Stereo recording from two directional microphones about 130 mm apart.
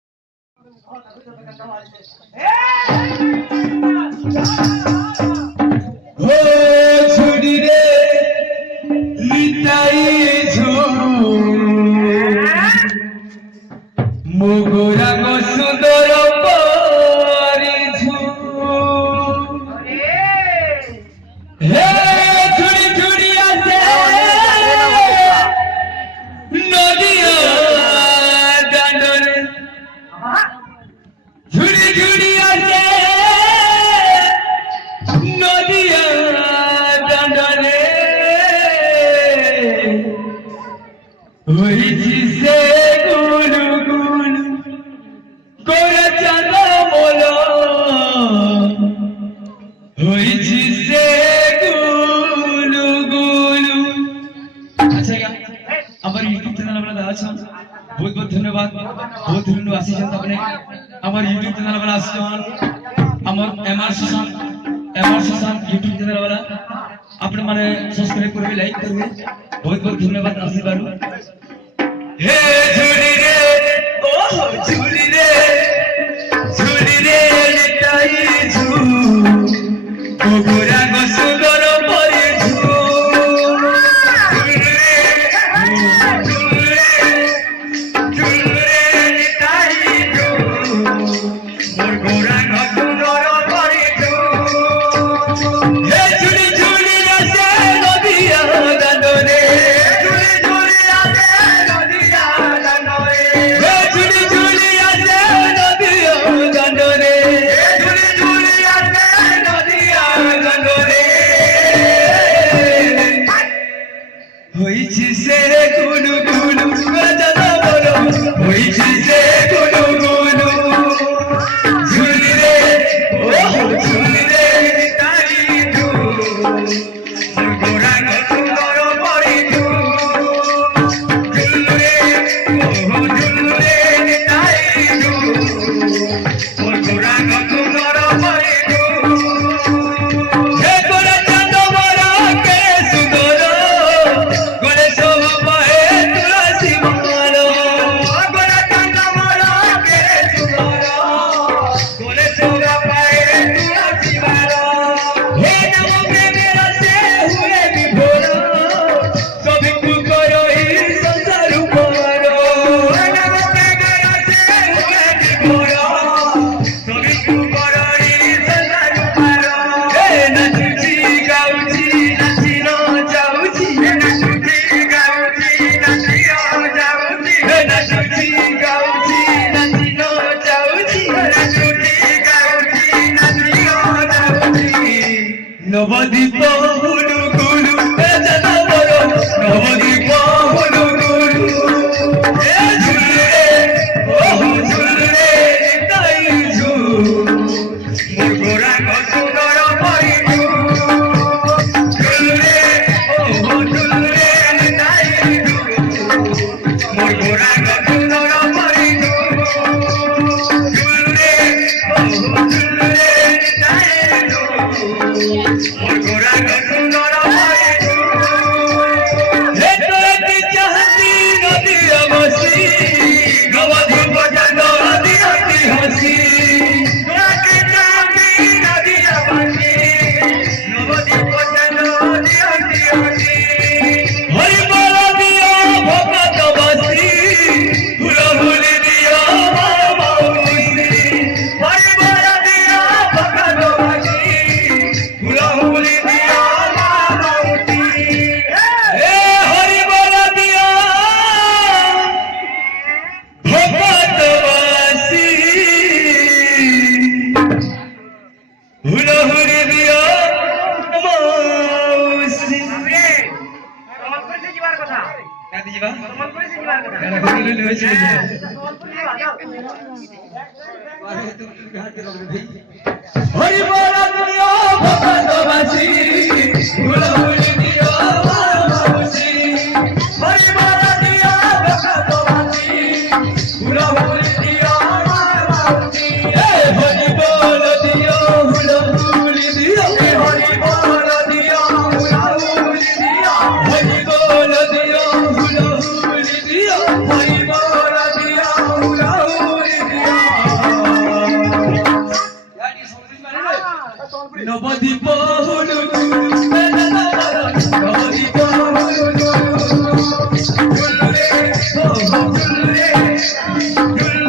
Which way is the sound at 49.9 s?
30° left (ahead or behind).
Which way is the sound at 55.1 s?
40° left (ahead or behind).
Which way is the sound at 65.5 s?
35° left (ahead or behind).